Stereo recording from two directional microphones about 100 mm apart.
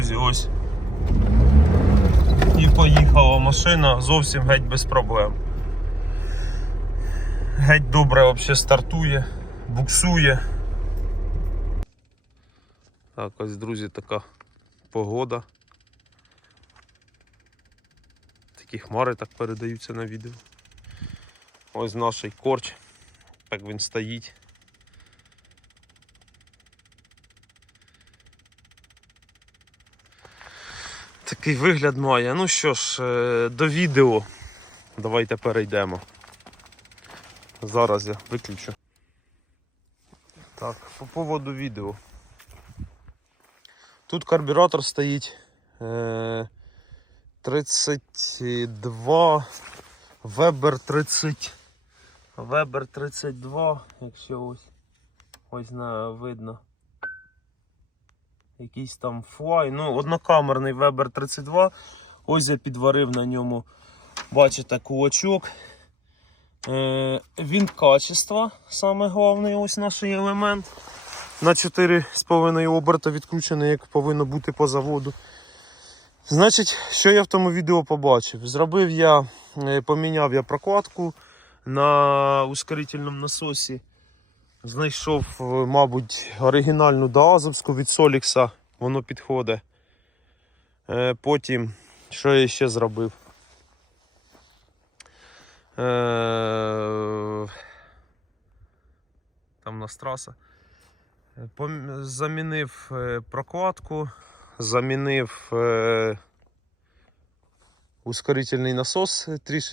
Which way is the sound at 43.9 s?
40° right (ahead or behind).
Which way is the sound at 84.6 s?
20° left (ahead or behind).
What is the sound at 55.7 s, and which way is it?
Speech, 20° left (ahead or behind).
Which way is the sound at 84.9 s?
Centre (ahead or behind).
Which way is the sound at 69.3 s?
40° left (ahead or behind).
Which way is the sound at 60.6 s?
25° left (ahead or behind).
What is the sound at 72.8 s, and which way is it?
Speech, 50° right (ahead or behind).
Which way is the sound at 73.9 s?
45° right (ahead or behind).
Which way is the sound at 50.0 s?
45° right (ahead or behind).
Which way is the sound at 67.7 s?
50° left (ahead or behind).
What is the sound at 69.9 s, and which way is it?
Speech, 15° left (ahead or behind).